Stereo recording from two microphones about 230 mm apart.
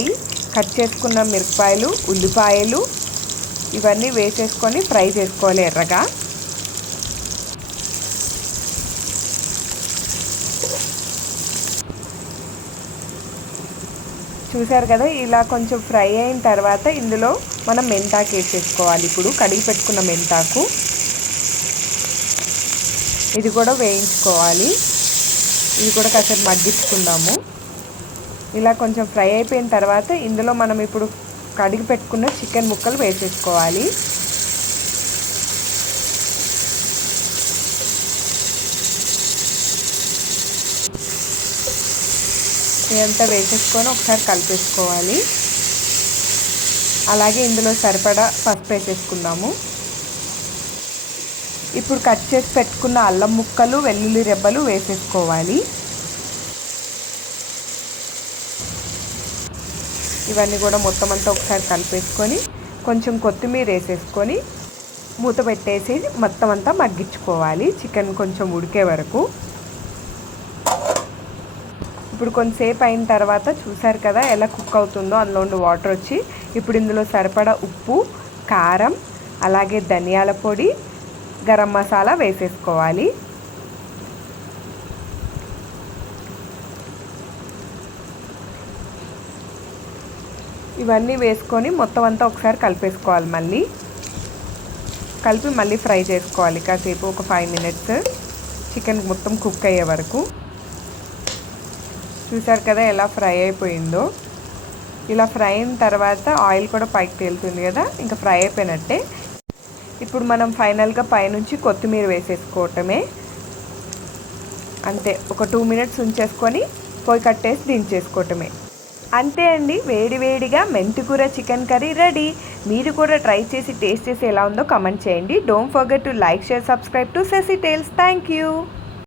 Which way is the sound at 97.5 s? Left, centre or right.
Centre.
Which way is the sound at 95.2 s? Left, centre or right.
Centre.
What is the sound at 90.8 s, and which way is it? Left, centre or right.
Speech, centre.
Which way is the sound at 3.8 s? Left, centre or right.
Centre.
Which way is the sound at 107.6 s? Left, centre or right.
Centre.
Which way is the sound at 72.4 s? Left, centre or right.
Centre.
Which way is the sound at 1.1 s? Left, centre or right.
Centre.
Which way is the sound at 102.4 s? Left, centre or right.
Centre.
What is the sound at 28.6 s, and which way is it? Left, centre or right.
Speech, centre.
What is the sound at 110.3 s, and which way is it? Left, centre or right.
A woman's voice, centre.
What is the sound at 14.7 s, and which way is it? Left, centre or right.
Frying, centre.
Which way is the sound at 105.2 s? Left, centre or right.
Centre.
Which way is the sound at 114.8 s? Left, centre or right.
Centre.